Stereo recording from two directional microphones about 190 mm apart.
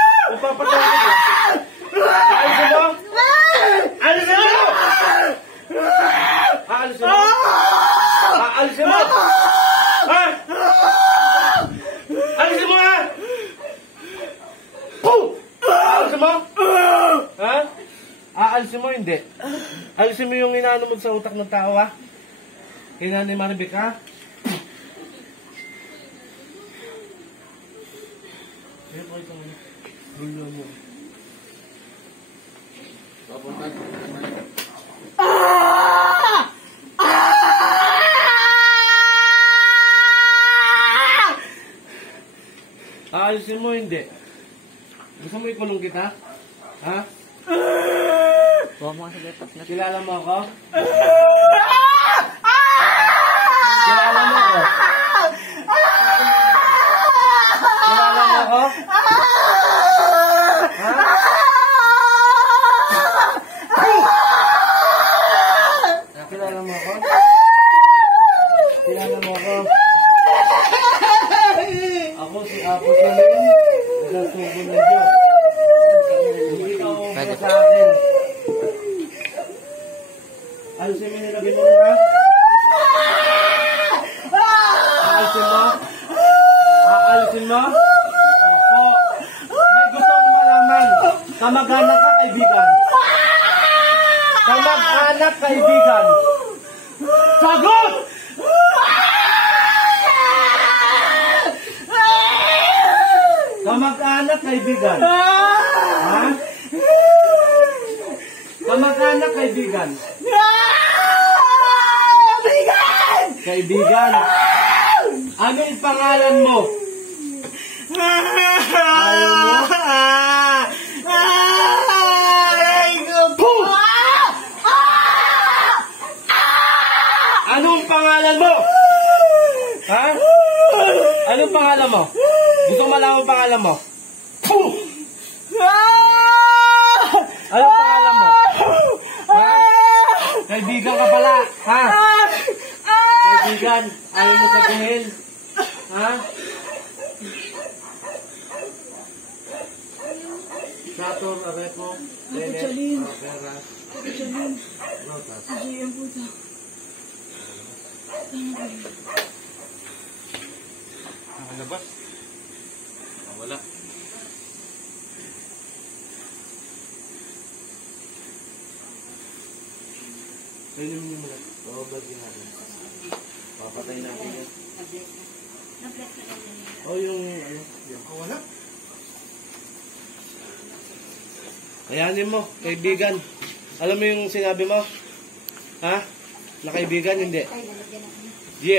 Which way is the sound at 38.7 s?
15° left (ahead or behind).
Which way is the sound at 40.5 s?
10° left (ahead or behind).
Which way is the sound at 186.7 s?
55° left (ahead or behind).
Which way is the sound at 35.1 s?
15° left (ahead or behind).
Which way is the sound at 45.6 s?
50° left (ahead or behind).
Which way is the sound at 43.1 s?
70° left (ahead or behind).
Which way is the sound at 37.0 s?
25° left (ahead or behind).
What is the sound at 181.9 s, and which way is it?
Speech, 60° left (ahead or behind).